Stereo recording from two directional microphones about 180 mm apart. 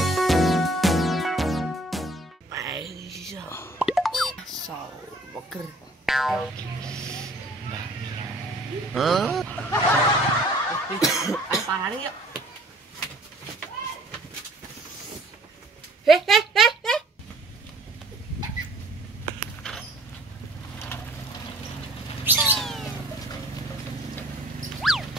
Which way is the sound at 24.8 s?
Centre (ahead or behind).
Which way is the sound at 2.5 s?
20° right (ahead or behind).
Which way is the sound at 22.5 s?
Centre (ahead or behind).